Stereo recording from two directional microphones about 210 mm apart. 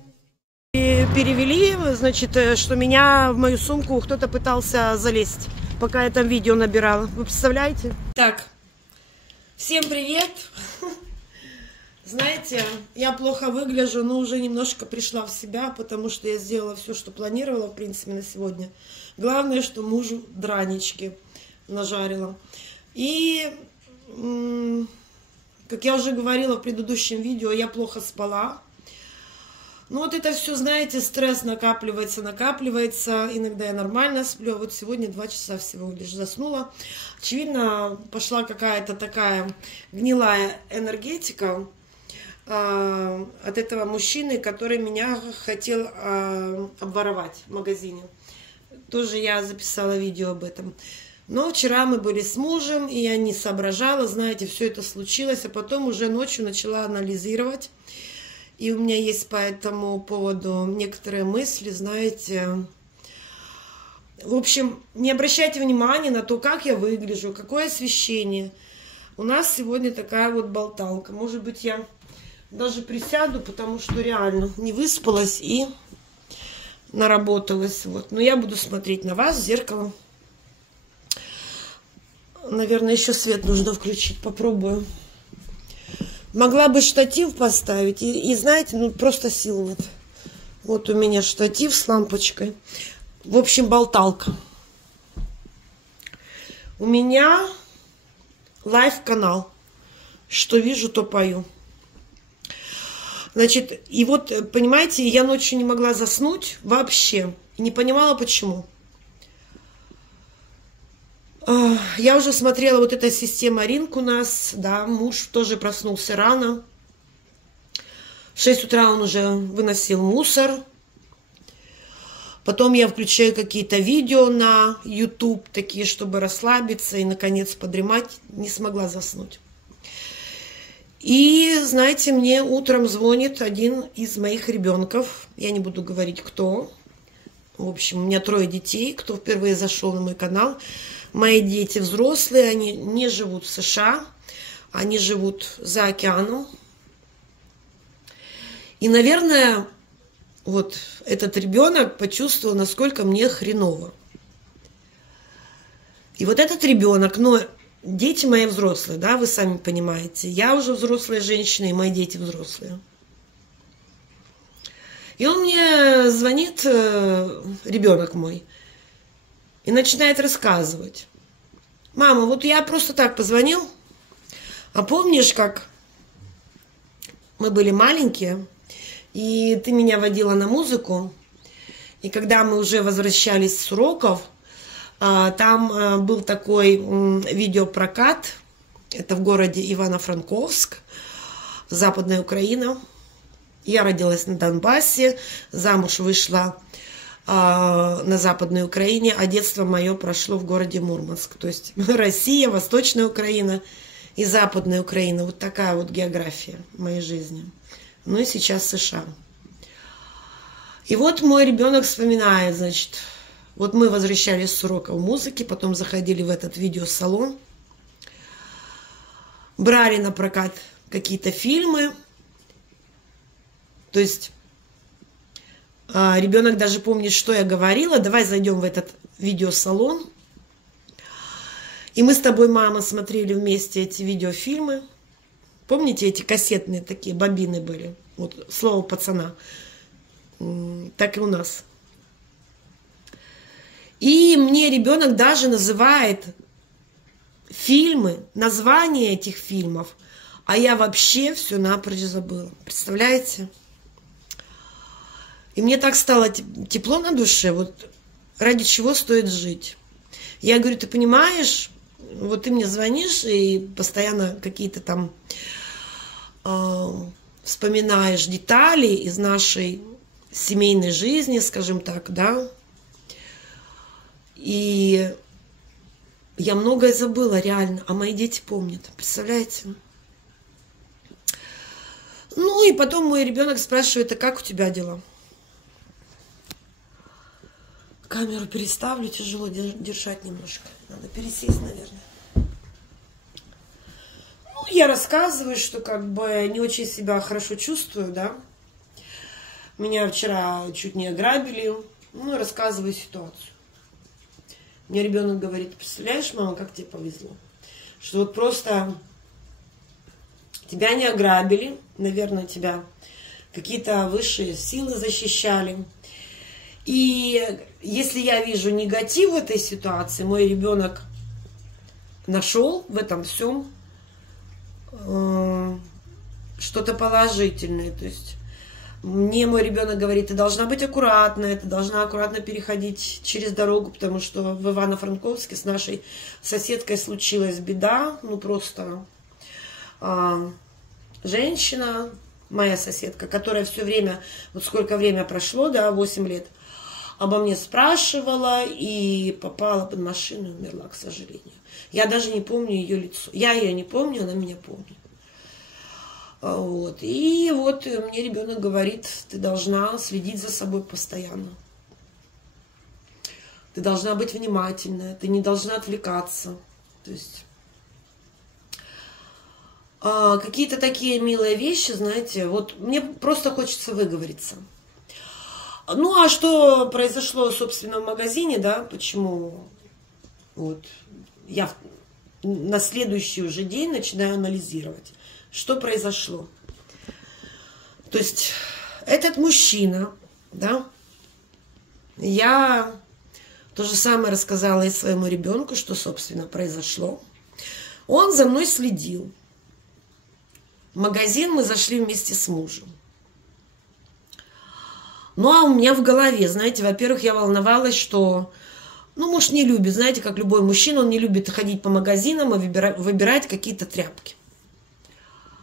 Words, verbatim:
И перевели, значит, что меня в мою сумку кто-то пытался залезть, пока я там видео набирала. Вы представляете? Так, всем привет. Знаете, я плохо выгляжу, но уже немножко пришла в себя, потому что я сделала все, что планировала, в принципе, на сегодня. Главное, что мужу дранички нажарила. И, как я уже говорила в предыдущем видео, я плохо спала. Ну вот это все, знаете, стресс накапливается, накапливается. Иногда я нормально сплю. Вот сегодня два часа всего лишь заснула. Очевидно, пошла какая-то такая гнилая энергетика э, от этого мужчины, который меня хотел э, обворовать в магазине. Тоже я записала видео об этом. Но вчера мы были с мужем, и я не соображала, знаете, все это случилось. А потом уже ночью начала анализировать. И у меня есть по этому поводу некоторые мысли, знаете. В общем, не обращайте внимания на то, как я выгляжу, какое освещение. У нас сегодня такая вот болталка. Может быть, я даже присяду, потому что реально не выспалась и наработалась. Вот. Но я буду смотреть на вас в зеркало. Наверное, еще свет нужно включить. Попробую. Могла бы штатив поставить, и, и знаете, ну просто сил нет. Вот у меня штатив с лампочкой. В общем, болталка. У меня лайв-канал. Что вижу, то пою. Значит, и вот, понимаете, я ночью не могла заснуть вообще. И не понимала, почему. Я уже смотрела вот эта система Ринг у нас, да, муж тоже проснулся рано. В шесть утра он уже выносил мусор. Потом я включаю какие-то видео на YouTube, такие, чтобы расслабиться и, наконец, подремать. Не смогла заснуть. И, знаете, мне утром звонит один из моих ребенков. Я не буду говорить, кто. В общем, у меня трое детей, кто впервые зашел на мой канал. Мои дети взрослые, они не живут в США, они живут за океаном. И, наверное, вот этот ребенок почувствовал, насколько мне хреново. И вот этот ребенок, но дети мои взрослые, да, вы сами понимаете, я уже взрослая женщина, и мои дети взрослые. И он мне звонит, ребенок мой, и начинает рассказывать. Мама, вот я просто так позвонил. А помнишь, как мы были маленькие, и ты меня водила на музыку, и когда мы уже возвращались с уроков, там был такой видеопрокат, это в городе Ивано-Франковск, Западная Украина. Я родилась на Донбассе, замуж вышла на Западной Украине, а детство мое прошло в городе Мурманск. То есть Россия, Восточная Украина и Западная Украина. Вот такая вот география моей жизни. Ну и сейчас США. И вот мой ребенок вспоминает, значит, вот мы возвращались с уроков музыки, потом заходили в этот видеосалон, брали на прокат какие-то фильмы, То есть а, ребенок даже помнит, что я говорила. Давай зайдем в этот видеосалон. И мы с тобой, мама, смотрели вместе эти видеофильмы. Помните, эти кассетные такие бобины были? Вот слово пацана. Так и у нас. И мне ребенок даже называет фильмы, названия этих фильмов, а я вообще все напрочь забыла. Представляете? И мне так стало тепло на душе. Вот ради чего стоит жить. Я говорю, ты понимаешь, вот ты мне звонишь и постоянно какие-то там э, вспоминаешь детали из нашей семейной жизни, скажем так, да. И я многое забыла реально, а мои дети помнят, представляете? Ну и потом мой ребенок спрашивает, а как у тебя дела? Камеру переставлю, тяжело держать немножко. Надо пересесть, наверное. Ну, я рассказываю, что как бы не очень себя хорошо чувствую, да. Меня вчера чуть не ограбили. Ну, рассказываю ситуацию. Мне ребенок говорит, представляешь, мама, как тебе повезло, что вот просто тебя не ограбили, наверное, тебя какие-то высшие силы защищали. И если я вижу негатив в этой ситуации, мой ребенок нашел в этом всем э, что-то положительное. То есть мне мой ребенок говорит, ты должна быть аккуратной, ты должна аккуратно переходить через дорогу, потому что в Ивано-Франковске с нашей соседкой случилась беда. Ну просто э, женщина, моя соседка, которая все время, вот сколько время прошло, да, восемь лет, обо мне спрашивала и попала под машину и умерла, к сожалению. Я даже не помню ее лицо. Я ее не помню, она меня помнит. Вот. И вот мне ребенок говорит, ты должна следить за собой постоянно. Ты должна быть внимательная, ты не должна отвлекаться. То есть какие-то такие милые вещи, знаете, вот мне просто хочется выговориться. Ну, а что произошло, собственно, в магазине, да, почему вот я на следующий уже день начинаю анализировать, что произошло. То есть этот мужчина, да, я то же самое рассказала и своему ребенку, что, собственно, произошло. Он за мной следил. В магазин мы зашли вместе с мужем. Ну, а у меня в голове, знаете, во-первых, я волновалась, что, ну, муж не любит, знаете, как любой мужчина, он не любит ходить по магазинам и выбирать, выбирать какие-то тряпки.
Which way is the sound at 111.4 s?
50° right (ahead or behind).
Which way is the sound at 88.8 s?
30° right (ahead or behind).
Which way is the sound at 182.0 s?
50° right (ahead or behind).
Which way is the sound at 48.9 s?
45° right (ahead or behind).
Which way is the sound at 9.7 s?
25° right (ahead or behind).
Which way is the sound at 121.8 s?
40° right (ahead or behind).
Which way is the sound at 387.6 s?
35° right (ahead or behind).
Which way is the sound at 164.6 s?
55° right (ahead or behind).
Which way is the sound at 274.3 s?
55° right (ahead or behind).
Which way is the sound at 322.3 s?
45° left (ahead or behind).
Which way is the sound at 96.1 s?
50° right (ahead or behind).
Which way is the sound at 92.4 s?
45° right (ahead or behind).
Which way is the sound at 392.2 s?
45° right (ahead or behind).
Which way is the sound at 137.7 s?
45° right (ahead or behind).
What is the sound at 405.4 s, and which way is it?
Speech, 45° right (ahead or behind).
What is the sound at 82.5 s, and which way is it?
Speech, 35° right (ahead or behind).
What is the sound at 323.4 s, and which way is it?
Speech, 45° left (ahead or behind).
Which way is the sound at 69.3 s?
40° right (ahead or behind).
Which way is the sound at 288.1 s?
25° left (ahead or behind).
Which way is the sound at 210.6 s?
55° right (ahead or behind).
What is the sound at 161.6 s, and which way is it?
Speech, 55° right (ahead or behind).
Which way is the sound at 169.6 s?
55° right (ahead or behind).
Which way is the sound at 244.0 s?
55° right (ahead or behind).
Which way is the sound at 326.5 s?
45° left (ahead or behind).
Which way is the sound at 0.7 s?
5° left (ahead or behind).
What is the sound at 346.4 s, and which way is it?
Speech, 40° left (ahead or behind).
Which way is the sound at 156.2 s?
50° right (ahead or behind).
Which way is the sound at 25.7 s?
35° right (ahead or behind).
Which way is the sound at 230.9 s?
55° right (ahead or behind).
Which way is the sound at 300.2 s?
40° left (ahead or behind).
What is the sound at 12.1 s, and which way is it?
Speech, 45° right (ahead or behind).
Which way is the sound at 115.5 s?
50° right (ahead or behind).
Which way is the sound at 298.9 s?
40° left (ahead or behind).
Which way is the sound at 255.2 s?
55° right (ahead or behind).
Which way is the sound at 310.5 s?
45° left (ahead or behind).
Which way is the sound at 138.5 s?
40° right (ahead or behind).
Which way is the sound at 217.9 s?
50° right (ahead or behind).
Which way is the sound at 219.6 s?
50° right (ahead or behind).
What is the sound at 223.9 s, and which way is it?
Speech, 55° right (ahead or behind).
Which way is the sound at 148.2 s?
55° right (ahead or behind).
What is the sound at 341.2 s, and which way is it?
Speech, 45° left (ahead or behind).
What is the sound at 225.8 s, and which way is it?
Speech, 55° right (ahead or behind).